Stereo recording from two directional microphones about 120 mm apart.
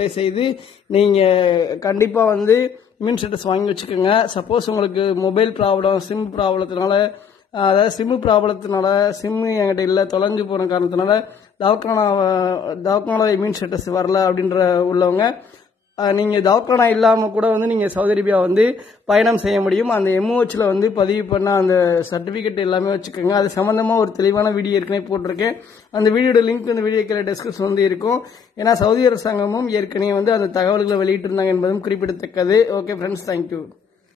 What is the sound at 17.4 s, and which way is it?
Speech, 15° right (ahead or behind).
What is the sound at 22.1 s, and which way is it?
A man's voice, 40° left (ahead or behind).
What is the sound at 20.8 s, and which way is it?
A man's voice, 35° left (ahead or behind).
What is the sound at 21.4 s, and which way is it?
A man's voice, 25° left (ahead or behind).